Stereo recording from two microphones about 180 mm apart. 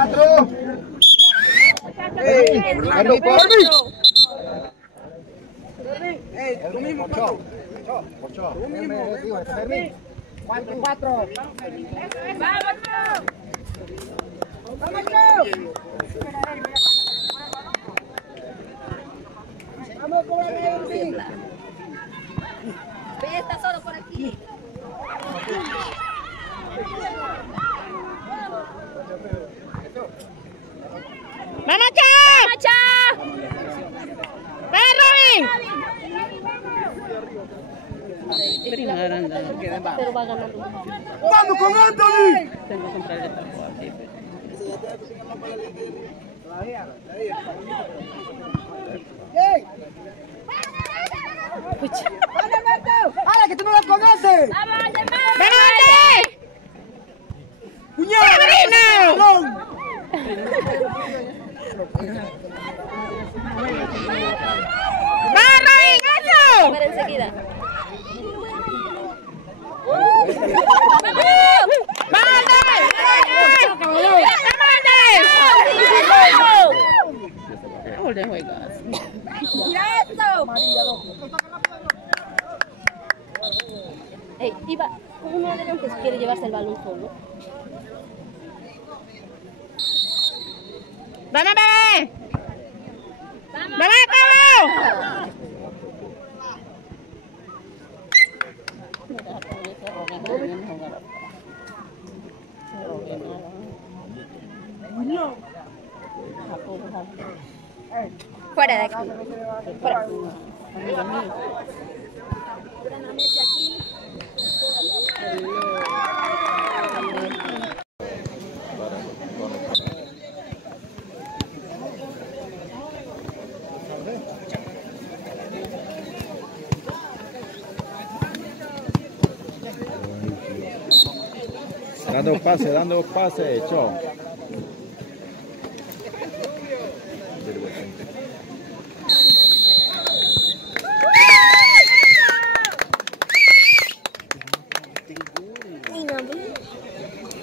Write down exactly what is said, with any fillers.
Cuatro. Vamos, vamos. Vamos por ahí. Ve, está solo por aquí. ¡Vamos, Chao! ¡Vamos, Chao! ¡Ven, Robin! Pero va ganando. ¡Vamos con Anthony! Tengo que comprar esta cosa aquí. ¡Hala, que tú no la conoces! ¡Vamos, ¡vente! ¡Puñal! ¡Va, Robin! ¡Eso! Para enseguida. ¡Vamos, juegas! ¡Mira esto! Ey, iba, uno de ellos que quiere llevarse el balón solo. ¡Vamos, bebé! ¡Vamos, ¡vamos, fuera de aquí. Fuera. Dando pases, dando pases, chao.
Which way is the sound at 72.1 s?
65° left (ahead or behind).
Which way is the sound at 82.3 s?
50° right (ahead or behind).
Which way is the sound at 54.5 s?
60° right (ahead or behind).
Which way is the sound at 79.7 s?
50° right (ahead or behind).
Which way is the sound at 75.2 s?
50° right (ahead or behind).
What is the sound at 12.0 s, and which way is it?
Speech, 60° right (ahead or behind).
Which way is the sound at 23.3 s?
65° right (ahead or behind).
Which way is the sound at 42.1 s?
50° left (ahead or behind).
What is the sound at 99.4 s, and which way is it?
Run, 55° left (ahead or behind).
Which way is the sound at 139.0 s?
60° left (ahead or behind).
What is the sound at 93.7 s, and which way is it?
Speech, 50° left (ahead or behind).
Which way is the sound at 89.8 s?
25° right (ahead or behind).